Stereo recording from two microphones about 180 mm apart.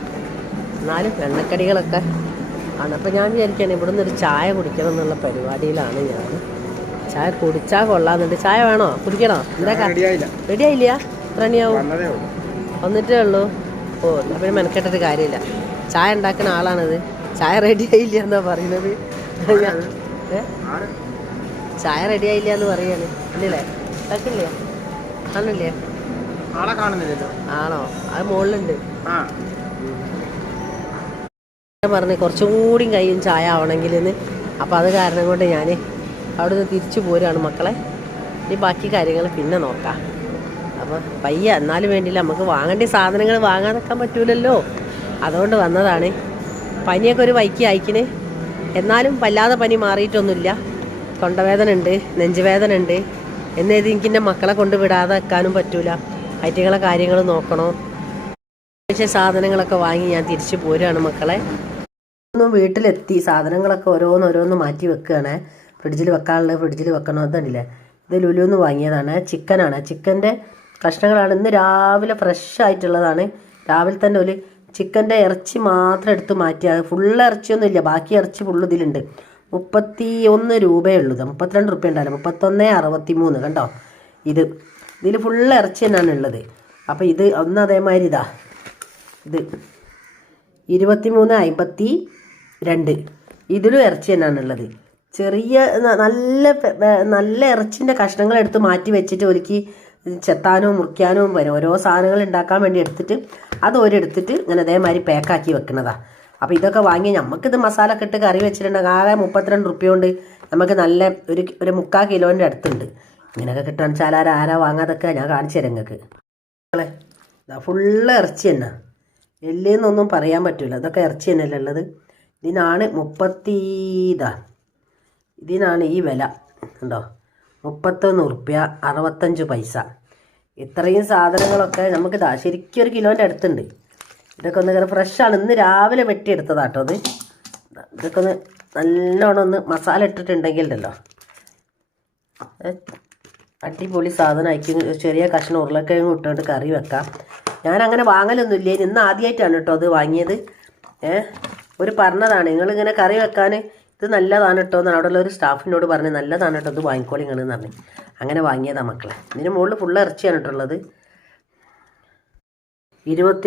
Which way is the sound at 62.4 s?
20° left (ahead or behind).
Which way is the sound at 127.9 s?
10° left (ahead or behind).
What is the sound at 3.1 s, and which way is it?
Speech, 15° right (ahead or behind).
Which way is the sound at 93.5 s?
5° left (ahead or behind).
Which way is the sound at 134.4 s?
10° left (ahead or behind).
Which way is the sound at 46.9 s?
10° right (ahead or behind).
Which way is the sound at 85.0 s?
5° left (ahead or behind).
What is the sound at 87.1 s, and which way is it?
Speech, 10° left (ahead or behind).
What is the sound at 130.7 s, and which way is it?
Speech, 10° left (ahead or behind).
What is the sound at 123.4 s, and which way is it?
Speech, 35° left (ahead or behind).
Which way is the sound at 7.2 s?
15° right (ahead or behind).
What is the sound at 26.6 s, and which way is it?
Speech, 5° right (ahead or behind).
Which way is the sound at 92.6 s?
45° left (ahead or behind).